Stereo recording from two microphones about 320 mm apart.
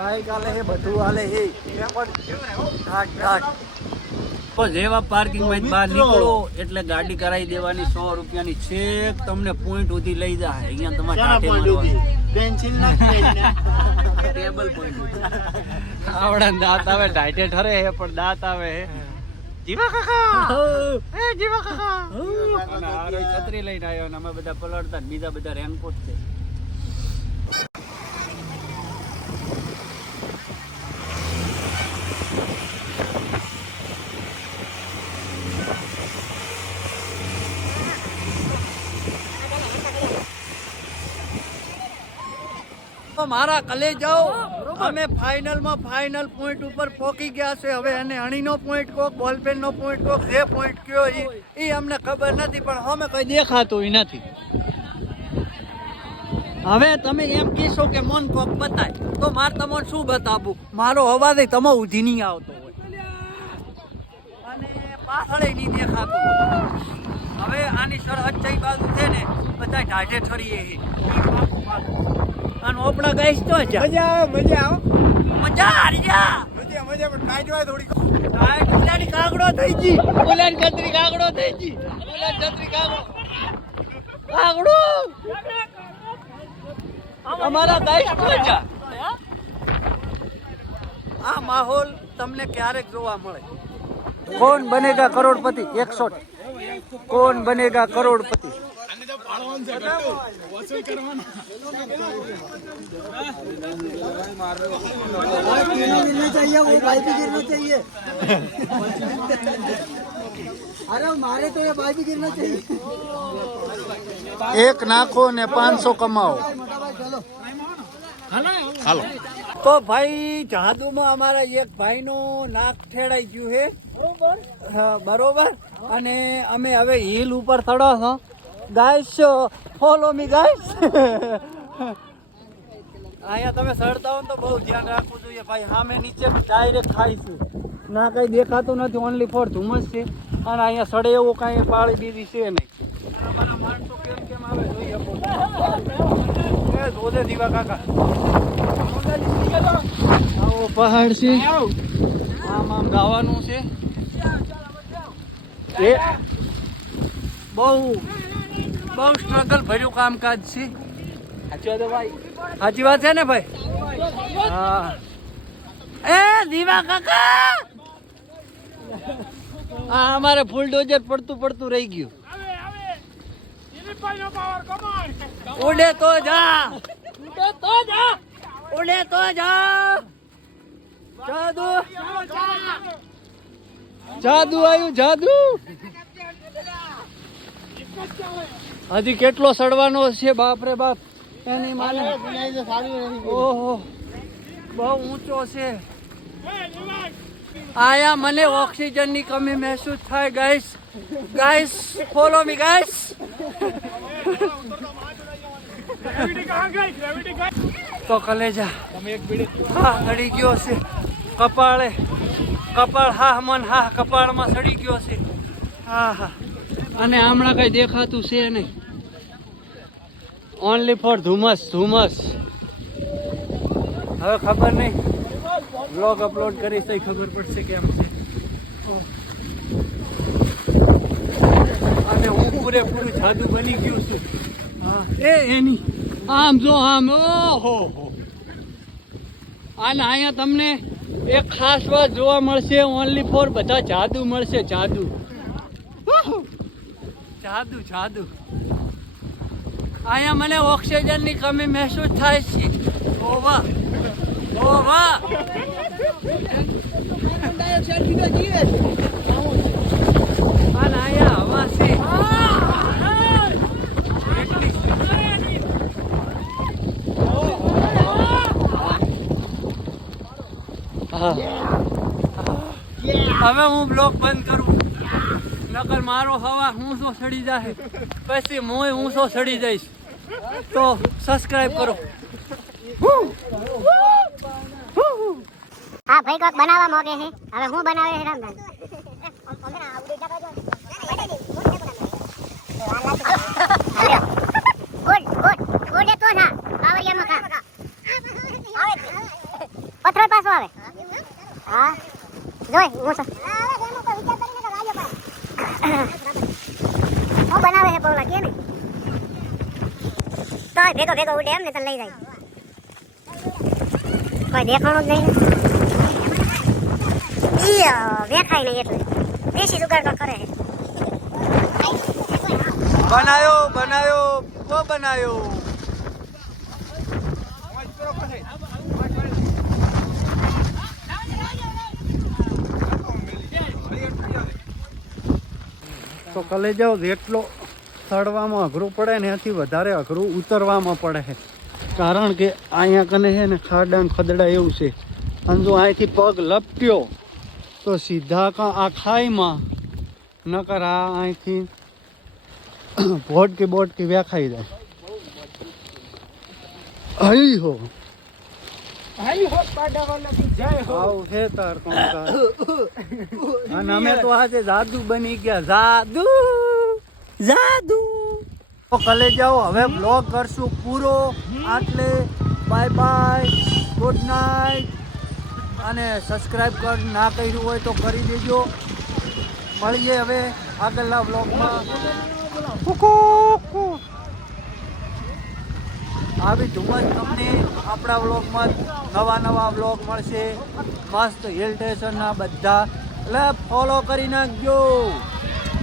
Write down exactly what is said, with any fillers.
કાલે હે બધું હાલે હે ઠાક ઠાક તો જેવા પાર્કિંગ માં બહાર નીકળો એટલે ગાડી કરાવી દેવાની સો રૂપિયાની છેક તમને પોઈન્ટ સુધી લઈ જાય. અહીંયા તમારે પેન્સિલ ના ટેબલ પોઈન્ટ આવડા દાંત આવે ઢાઈટે ઠરે હે પણ દાંત આવે હે જીવા કાકા એ જીવા કાકા અને આરો છત્રી લઈને આવ્યો ને અમે બધા પલળતા બીજા બધા રેનકોટ છે. મારા કલે જાઓ અમે ફાઇનલ માં ફાઇનલ પોઈન્ટ ઉપર પહોંચી ગયા છે. હવે એને અણીનો પોઈન્ટ કોક બોલપેન નો પોઈન્ટ કોક જે પોઈન્ટ કયો એ અમને ખબર નથી પણ અમે કઈ દેખાતું નથી. હવે તમે એમ કહેશો કે મન કોક બતાય તો મારે તમને શું બતાવું? મારો અવાજ તમે ઉધી નહીં આવતો હોય અને પાછળ નહીં દેખાતું. હવે આની સરહદ ચઈ બાજુ છે ને બધા ઢાઢે ઠરીએ અને ઓપડા ગાઈસ તો છે. મજા આવે મજા આવે મજા આવી જા મજા મજા પણ ટાઈટ હોય થોડી ટાઈટ. ઓલાની કાગડો થઈ ગઈ ઓલાની છત્રી કાગડો થઈ ગઈ ઓલાની છત્રી કાગડો કાગડો અમારા ગાઈસ તો છે. આ માહોલ તમને ક્યારેક જોવા મળે. કોણ બનેગા કરોડપતિ એકસો કોણ બનેગા કરોડપતિ चाहिए वो भाई भी गिरना चाहिए. अरे मारे तो ये भाई भी गिरना चाहिए. एक नाखो ने पाँच सौ कमाओ. હાલો તો ભાઈ જાદુમાં અમારા એક ભાઈ નું નાક ઠેડાઈ ગયું છે બરોબર અને અમે હવે હિલ ઉપર ચડો છો. Guys follow me guys. અહીંયા તમે ચડતા હો તો બહુ ધ્યાન રાખવું જોઈએ ભાઈ. સામે નીચે ડાયરેક્ટ ખાઈશું ના કઈ દેખાતું નથી ઓનલી ફોર ધુમ્મસ છે અને અહીંયા સડે એવું કાંઈ પાળી બીજી છે નહીં. અમારા માણસો કેમ કેમ આવે જોઈએ જોજે દીવા કાકા. આવો પહાડ છે આમ આમ ગાવાનું છે એ બહુ બહુ સ્ટ્રગલ ભર્યું કામકાજ છે. સાચી વાત ભાઈ સાચી વાત છે ને ભાઈ. હા એ દીવા કાકા હા અમારે ફૂલડોઝર પડતું પડતું રહી ગયું. ઉડે તો જા ઉડે તો જા ઉડે તો જા જાદુ જાદુ આવ્યું જાદુ. હજી કેટલો સડવાનો છે બાપ રે બાપ એની માને. ઓહો બહુ ઊંચો છે. આયા મને ઓક્સિજન ની કમી મહેસૂસ થાય guys. Guys follow me guys. તો કલેજા હા સડી ગયો છે કપાળે કપાળ હા મન હા કપાળમાં સડી ગયો છે હા હા અને હમણાં કઈ દેખાતું છે નહીં ઓનલી ફોર ધુમ્મસ ધુમ્મસ હવે ખબર નહીં બ્લોગ અપલોડ કરીશ તો ખબર પડશે કેમ છે અને હું પૂરેપૂરું જાદુ બની ગયું છું હા એ એની આમ જો આમ ઓહો અને અહીંયા તમને એક ખાસ વાત જોવા મળશે ઓનલી ફોર બધા જાદુ મળશે જાદુ જાદુ જાદુ અહીંયા મને ઓક્સિજનની કમી મહેસૂસ થાય છે ઓ વાહ ઓ વાહ અને અહીંયા હવા છે હવે હું બ્લોક બંધ કરું નકર મારો હવા ઊંચો સડી જાય પછી હું ઊંચો સડી જઈશ તો સબસ્ક્રાઇબ કરો હા ભાઈ કોક બનાવવા માંગે છે હવે હું બનાવે છે રામદાન ગુડ ગુડ ગુડ તો ના આવડિયામાં ખા આવે પથરો પાછો આવે હા જોઈ હું તો હું બનાવે છે બોલા કે ને તો ભેગો ભેગો ઉડે એમ ને તને લઈ જાય કોઈ દેખાણું જ નહીં ઈ દેખાય નહીં એટલે દેશી જુગાડ તો કરે બનાયો બનાયો વો બનાયો તો કલેજાઓ જેટલો ચડવામાં અઘરું પડે ને એનાથી વધારે અઘરું ઉતરવામાં પડે છે કારણ કે અહીંયા કને છે ને ખાડા ને ખદડા એવું છે અને જો અહીંથી પગ લપટ્યો તો સીધા કા આ ખાઈમાં નકર આ અહીંથી ભોટકી બોટકી વ્યાખાઈ જાય હઈ હો અને અમે તો આજે જાદુ બની ગયા જાદુ જાદુ તો કલે જાઓ હવે બ્લોગ કરશું પૂરો આટલે બાય બાય ગુડ નાઇટ અને સબસ્ક્રાઇબ કર ના કર્યું હોય તો કરી દેજો મળીએ હવે આગળના બ્લોગમાં આવી ધુમ્મસ તમને આપણા બ્લોગમાં નવા નવા બ્લોગ મળશે મસ્ત હિલ સ્ટેશનના બધા એટલે ફોલો કરી નાખજો.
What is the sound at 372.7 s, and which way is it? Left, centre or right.
Music, centre.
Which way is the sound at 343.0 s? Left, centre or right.
Left.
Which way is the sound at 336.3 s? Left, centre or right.
Centre.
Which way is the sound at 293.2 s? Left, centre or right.
Centre.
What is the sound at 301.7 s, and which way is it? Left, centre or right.
Speech, right.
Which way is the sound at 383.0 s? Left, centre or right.
Centre.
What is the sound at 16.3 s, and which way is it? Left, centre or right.
A man's voice, right.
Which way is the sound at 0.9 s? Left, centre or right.
Centre.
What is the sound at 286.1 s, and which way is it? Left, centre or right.
Speech, centre.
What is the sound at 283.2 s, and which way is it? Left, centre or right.
Speech, centre.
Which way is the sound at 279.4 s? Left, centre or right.
Centre.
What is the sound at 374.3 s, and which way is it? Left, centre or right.
Speech, centre.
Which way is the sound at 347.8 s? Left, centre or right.
Centre.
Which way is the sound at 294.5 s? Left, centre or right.
Centre.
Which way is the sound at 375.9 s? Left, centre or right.
Centre.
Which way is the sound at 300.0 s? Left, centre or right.
Centre.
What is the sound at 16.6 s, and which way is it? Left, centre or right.
Speech, centre.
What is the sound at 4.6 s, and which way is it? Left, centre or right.
Speech, centre.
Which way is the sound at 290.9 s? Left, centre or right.
Centre.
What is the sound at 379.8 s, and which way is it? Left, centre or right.
Speech, centre.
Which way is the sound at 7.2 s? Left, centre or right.
Centre.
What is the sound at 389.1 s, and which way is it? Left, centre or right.
Speech, centre.